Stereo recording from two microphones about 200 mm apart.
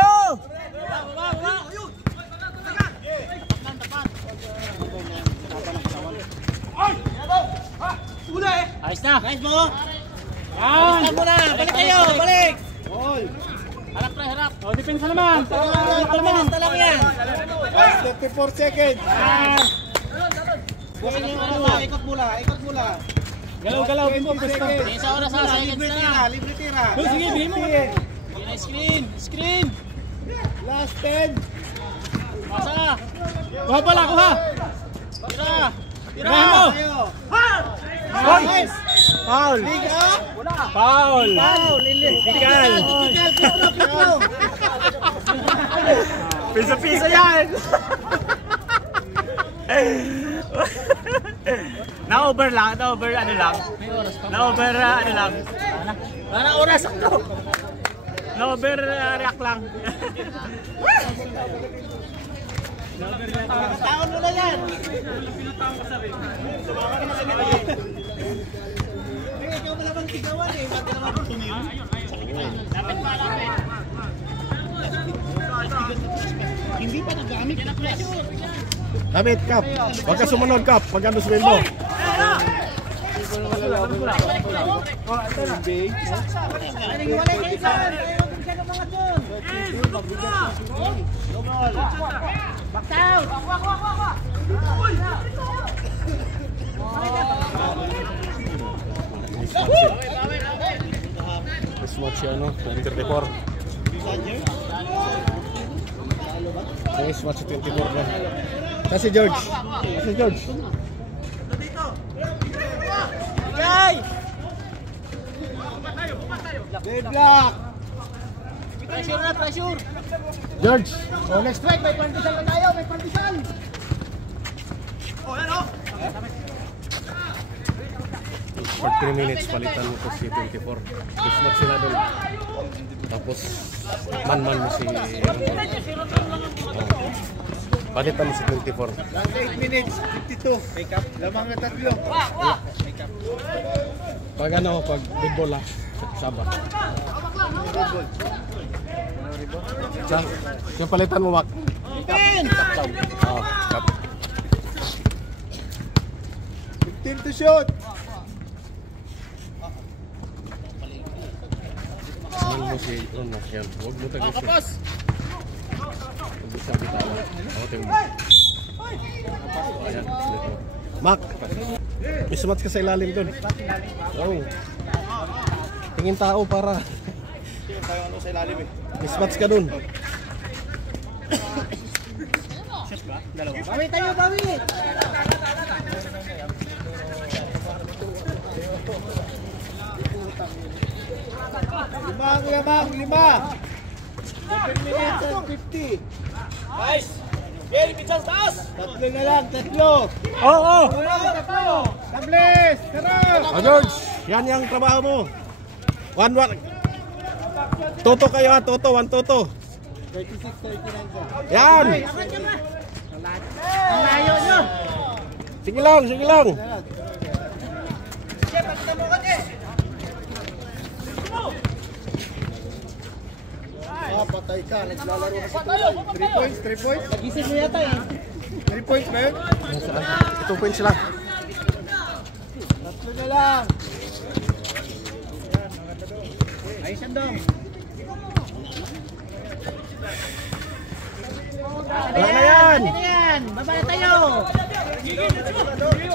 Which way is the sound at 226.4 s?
50° left (ahead or behind).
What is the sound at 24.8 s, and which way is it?
Speech, 20° right (ahead or behind).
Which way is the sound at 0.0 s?
15° right (ahead or behind).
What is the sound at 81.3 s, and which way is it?
Run, 10° right (ahead or behind).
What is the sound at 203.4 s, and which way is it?
A man's voice, 30° right (ahead or behind).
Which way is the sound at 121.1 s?
60° right (ahead or behind).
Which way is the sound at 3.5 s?
30° right (ahead or behind).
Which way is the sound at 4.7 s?
30° right (ahead or behind).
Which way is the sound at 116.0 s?
5° left (ahead or behind).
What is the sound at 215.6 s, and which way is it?
A man's voice, 30° right (ahead or behind).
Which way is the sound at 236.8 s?
50° right (ahead or behind).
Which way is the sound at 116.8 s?
35° left (ahead or behind).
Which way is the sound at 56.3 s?
30° right (ahead or behind).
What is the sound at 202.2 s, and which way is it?
Run, 55° right (ahead or behind).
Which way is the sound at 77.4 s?
35° left (ahead or behind).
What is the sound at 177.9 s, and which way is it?
Speech, 40° right (ahead or behind).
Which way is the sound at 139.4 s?
55° left (ahead or behind).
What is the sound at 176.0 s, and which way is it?
Speech, 30° right (ahead or behind).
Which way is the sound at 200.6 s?
30° right (ahead or behind).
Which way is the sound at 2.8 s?
5° right (ahead or behind).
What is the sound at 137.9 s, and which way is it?
Speech, 10° right (ahead or behind).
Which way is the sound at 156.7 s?
20° left (ahead or behind).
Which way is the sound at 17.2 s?
60° right (ahead or behind).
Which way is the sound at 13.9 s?
25° right (ahead or behind).